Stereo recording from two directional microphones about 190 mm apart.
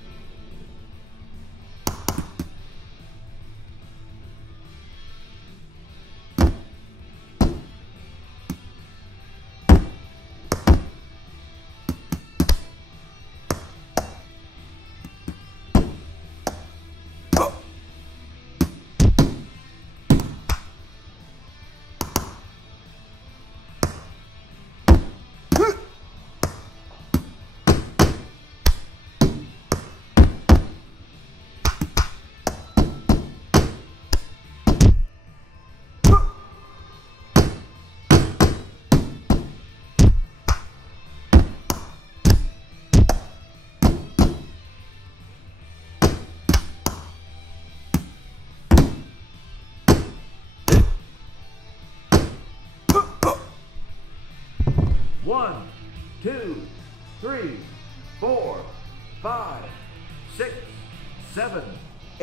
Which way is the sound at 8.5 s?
15° right (ahead or behind).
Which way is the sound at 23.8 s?
15° right (ahead or behind).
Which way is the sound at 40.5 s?
15° left (ahead or behind).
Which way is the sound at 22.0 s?
Centre (ahead or behind).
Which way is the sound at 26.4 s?
15° left (ahead or behind).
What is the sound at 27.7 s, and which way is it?
Thunk, 15° left (ahead or behind).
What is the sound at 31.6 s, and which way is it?
Finger snapping, 15° right (ahead or behind).